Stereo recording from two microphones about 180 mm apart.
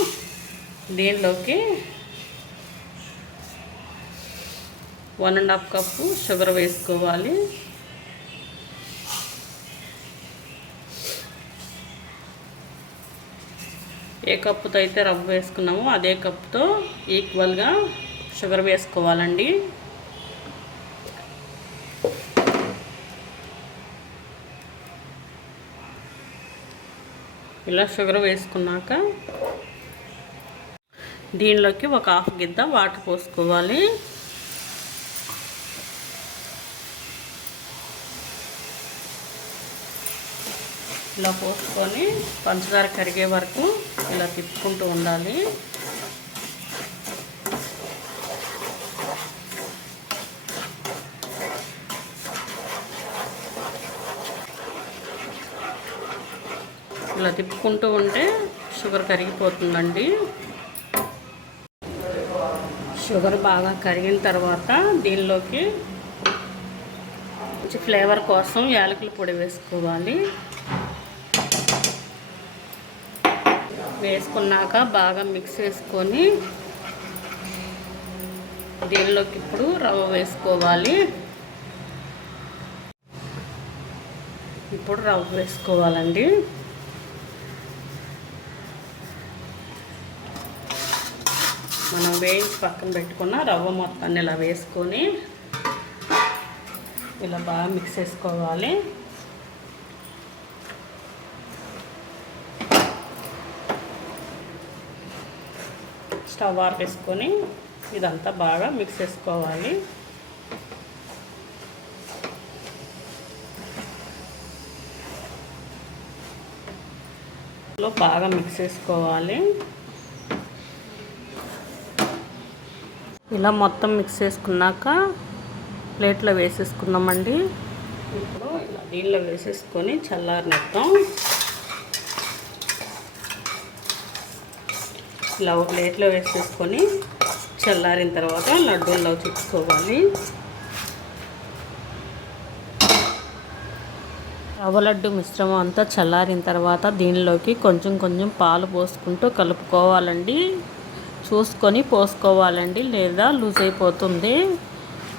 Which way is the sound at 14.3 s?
65° left (ahead or behind).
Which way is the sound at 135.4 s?
40° left (ahead or behind).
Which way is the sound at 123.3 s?
20° left (ahead or behind).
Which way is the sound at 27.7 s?
55° left (ahead or behind).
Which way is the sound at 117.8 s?
45° left (ahead or behind).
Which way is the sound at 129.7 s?
45° left (ahead or behind).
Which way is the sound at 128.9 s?
35° left (ahead or behind).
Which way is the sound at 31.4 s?
65° left (ahead or behind).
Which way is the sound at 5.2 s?
60° left (ahead or behind).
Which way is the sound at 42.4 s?
60° left (ahead or behind).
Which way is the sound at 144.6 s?
35° left (ahead or behind).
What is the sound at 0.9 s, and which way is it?
Speech, 60° left (ahead or behind).